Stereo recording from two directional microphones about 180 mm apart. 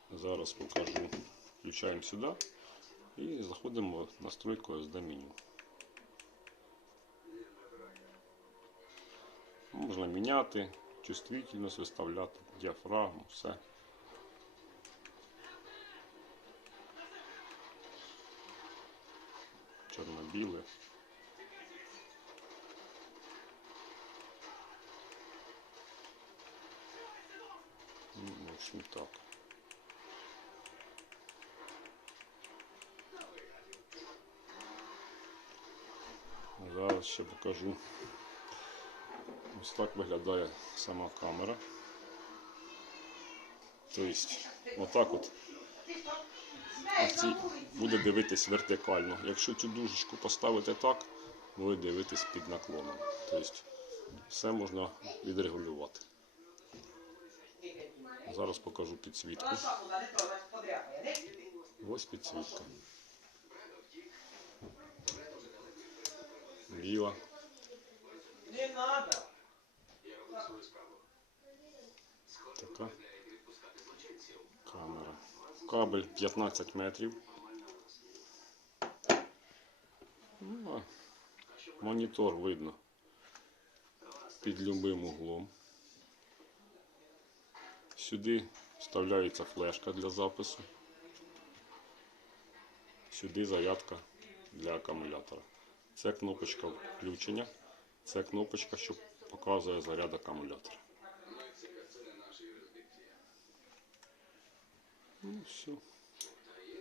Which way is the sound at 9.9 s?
35° right (ahead or behind).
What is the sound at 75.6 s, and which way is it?
Speech, 30° right (ahead or behind).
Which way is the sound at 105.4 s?
40° right (ahead or behind).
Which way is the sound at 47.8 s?
40° right (ahead or behind).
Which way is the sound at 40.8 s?
40° right (ahead or behind).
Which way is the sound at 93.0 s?
45° right (ahead or behind).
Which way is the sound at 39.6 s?
35° right (ahead or behind).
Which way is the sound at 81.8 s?
35° right (ahead or behind).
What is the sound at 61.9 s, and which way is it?
Speech, 35° right (ahead or behind).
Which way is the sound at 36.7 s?
40° right (ahead or behind).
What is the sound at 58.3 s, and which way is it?
Speech, 40° right (ahead or behind).